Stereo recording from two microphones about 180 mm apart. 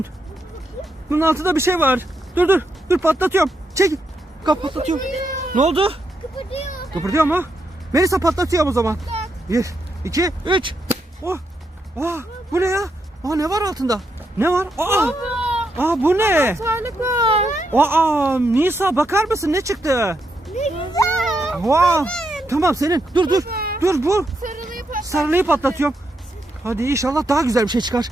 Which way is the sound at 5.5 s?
40° right (ahead or behind).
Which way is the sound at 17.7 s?
10° right (ahead or behind).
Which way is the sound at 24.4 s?
45° right (ahead or behind).